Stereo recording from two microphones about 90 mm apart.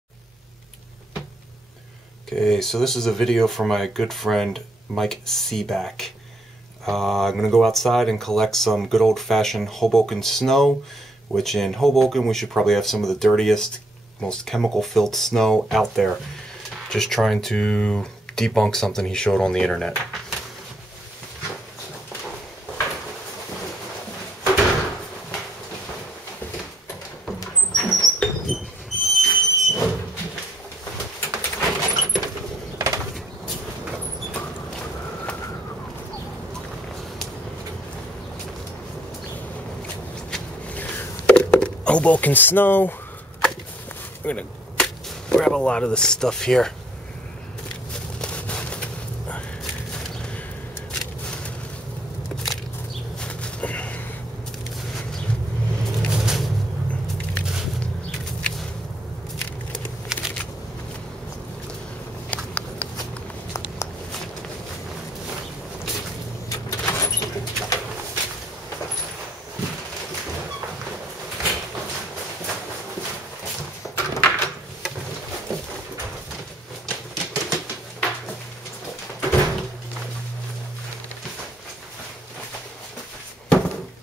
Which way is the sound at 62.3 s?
15° left (ahead or behind).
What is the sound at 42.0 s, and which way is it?
Speech, 15° left (ahead or behind).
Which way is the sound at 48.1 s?
15° left (ahead or behind).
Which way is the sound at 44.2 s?
10° left (ahead or behind).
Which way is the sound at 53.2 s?
15° left (ahead or behind).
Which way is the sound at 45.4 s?
10° left (ahead or behind).